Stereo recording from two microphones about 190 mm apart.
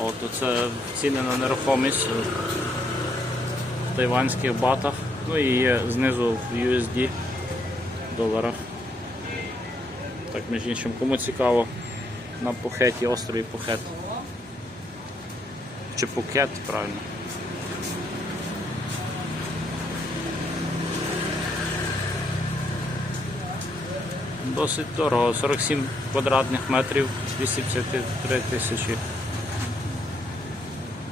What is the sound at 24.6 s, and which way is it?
Speech, 5° right (ahead or behind).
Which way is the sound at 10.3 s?
5° right (ahead or behind).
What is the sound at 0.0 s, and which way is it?
Speech, 10° right (ahead or behind).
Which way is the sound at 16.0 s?
15° right (ahead or behind).